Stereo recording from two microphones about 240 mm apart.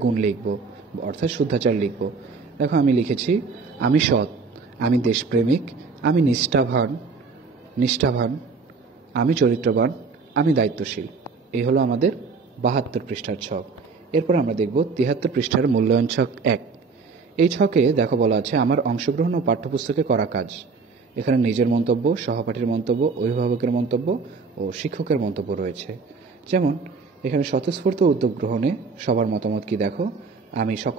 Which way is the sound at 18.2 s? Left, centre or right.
Right.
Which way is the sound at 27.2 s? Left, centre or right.
Right.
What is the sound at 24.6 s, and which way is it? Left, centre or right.
A man's voice, right.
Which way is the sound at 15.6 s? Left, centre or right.
Right.